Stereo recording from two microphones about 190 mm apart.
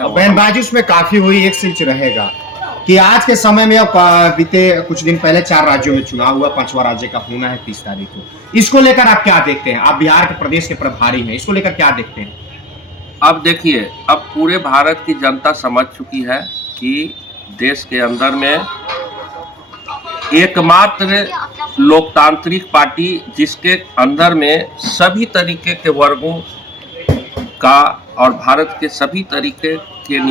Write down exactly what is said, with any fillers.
बहन बाजी उसमें काफी हुई, एक सिंच रहेगा कि आज के समय में अब बीते कुछ दिन पहले चार राज्यों में चुनाव हुआ, पांचवा राज्य का होना है तीस तारीख को। इसको लेकर आप क्या देखते हैं? आप बिहार के प्रदेश के प्रभारी हैं, इसको लेकर क्या देखते हैं? अब देखिए, अब पूरे भारत की जनता समझ चुकी है कि देश के अंदर में एकमात्र लोकतांत्रिक पार्टी जिसके अंदर में सभी तरीके के वर्गों का और भारत के सभी तरीके के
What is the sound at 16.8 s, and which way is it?
Speech, 40° right (ahead or behind).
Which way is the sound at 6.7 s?
40° left (ahead or behind).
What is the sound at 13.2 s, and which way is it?
Speech, centre (ahead or behind).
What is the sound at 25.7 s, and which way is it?
A man's voice, centre (ahead or behind).